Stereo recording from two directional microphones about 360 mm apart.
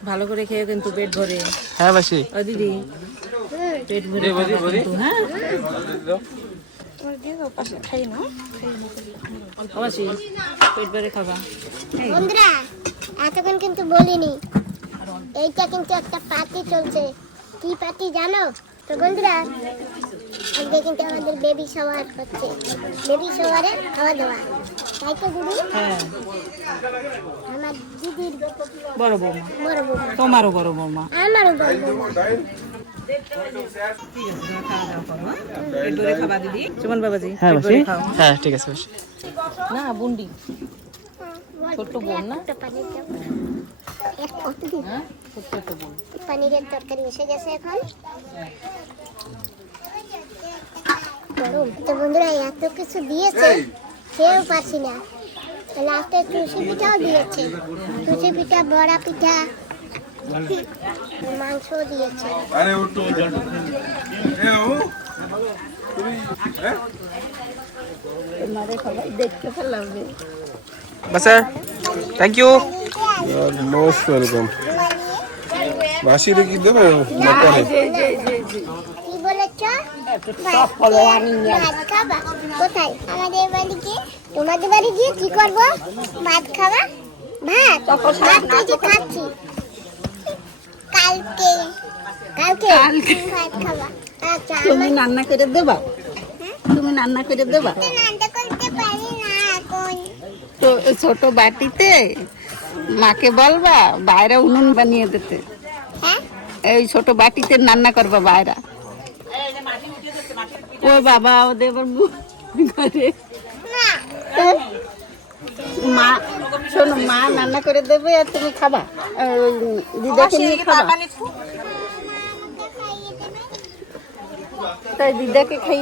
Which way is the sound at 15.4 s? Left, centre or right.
Centre.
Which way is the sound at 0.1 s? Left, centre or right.
Centre.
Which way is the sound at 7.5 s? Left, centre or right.
Centre.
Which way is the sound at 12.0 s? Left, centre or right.
Right.